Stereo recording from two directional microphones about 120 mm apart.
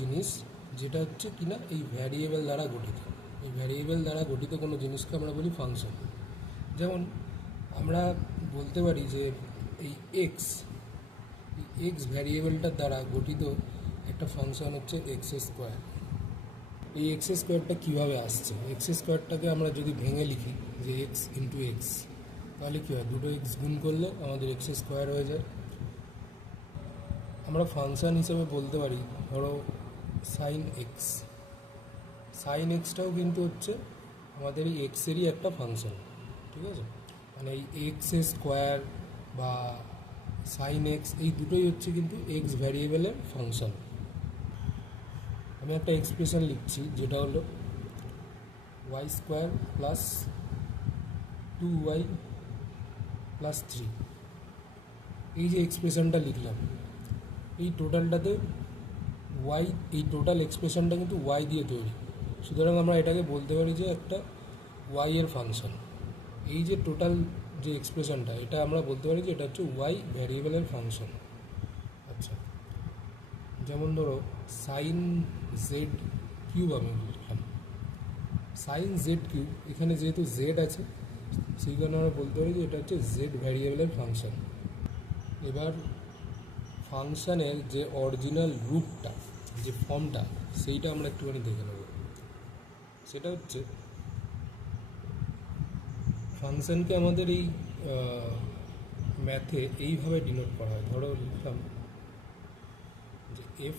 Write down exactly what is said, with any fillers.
জিনিস যেটা হচ্ছে কিনা এই ভ্যারিয়েবল দ্বারা গঠিত। এই ভ্যারিয়েবল দ্বারা গঠিত কোনো জিনিসকে আমরা বলি ফাংশন। যেমন আমরা বলতে পারি যে এই এক্স এক্স ভ্যারিয়েবলটার দ্বারা গঠিত একটা ফাংশন হচ্ছে এক্স স্কোয়ার। এই এক্স স্কোয়ারটা কীভাবে আসছে? এক্স স্কোয়ারটাকে আমরা যদি ভেঙে লিখি যে এক্স ইন্টু এক্স, তাহলে কী হয়? দুটো এক্স গুণ করলে আমাদের এক্স স্কোয়ার হয়ে যায়। আমরা ফাংশন হিসেবে বলতে পারি ধরো সাইন এক্স। সাইন এক্সটাও কিন্তু হচ্ছে আমাদের এই এক্সেরই একটা ফাংশন, ঠিক আছে? মানে এই এক্স স্কোয়ার বা সাইন এক্স এই দুটোই হচ্ছে কিন্তু এক্স ভ্যারিয়েবলের ফাংশন। আমি একটা এক্সপ্রেশন লিখছি যেটা হলো Y square plus two Y plus three. এই যে এক্সপ্রেশনটা লিখলাম, এই টোটালটাতে ওয়াই, এই টোটাল এক্সপ্রেশনটা কিন্তু ওয়াই দিয়ে তৈরি। সুতরাং আমরা এটাকে বলতে পারি যে একটা ওয়াই এর ফাংশন। এই যে টোটাল যে এক্সপ্রেশনটা, এটা আমরা বলতে পারি যে এটা হচ্ছে ওয়াই ভ্যারিয়েবলের ফাংশন। আচ্ছা, যেমন ধরো সাইন জেড কিউব আমি লিখলাম, সাইন জেড কিউব। এখানে যেহেতু জেড আছে সেই কারণে আমরা বলতে পারি যে এটা হচ্ছে জেড ভ্যারিয়েবলের ফাংশন। এবার ফাংশানের যে অরিজিনাল রূপটা, যে ফর্মটা, সেইটা আমরা একটুখানি দেখে নেব। সেটা হচ্ছে ফাংশনকে আমাদের এই ম্যাথে এইভাবে ডিনোট করা হয়। ধরো লিখলাম যে এফ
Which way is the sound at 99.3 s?
70° left (ahead or behind).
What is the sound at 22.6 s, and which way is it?
Speech, 90° left.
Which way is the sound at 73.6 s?
85° left.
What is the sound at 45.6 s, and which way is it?
Speech, 65° left (ahead or behind).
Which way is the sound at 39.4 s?
90° left.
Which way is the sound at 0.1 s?
55° left (ahead or behind).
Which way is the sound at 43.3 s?
60° left (ahead or behind).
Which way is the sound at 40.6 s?
70° left (ahead or behind).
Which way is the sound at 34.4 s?
75° left (ahead or behind).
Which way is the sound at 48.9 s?
75° left (ahead or behind).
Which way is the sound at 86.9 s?
60° left (ahead or behind).